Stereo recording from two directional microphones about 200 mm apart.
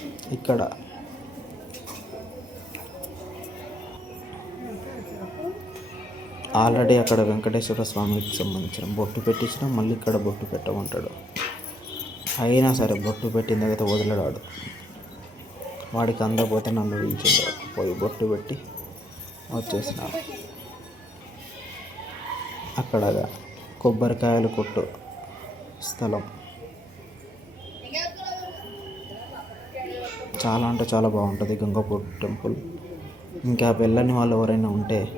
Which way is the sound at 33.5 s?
20° left (ahead or behind).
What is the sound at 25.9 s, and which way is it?
A man's voice, 20° left (ahead or behind).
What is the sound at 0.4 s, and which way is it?
A man's voice, 25° left (ahead or behind).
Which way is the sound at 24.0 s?
20° left (ahead or behind).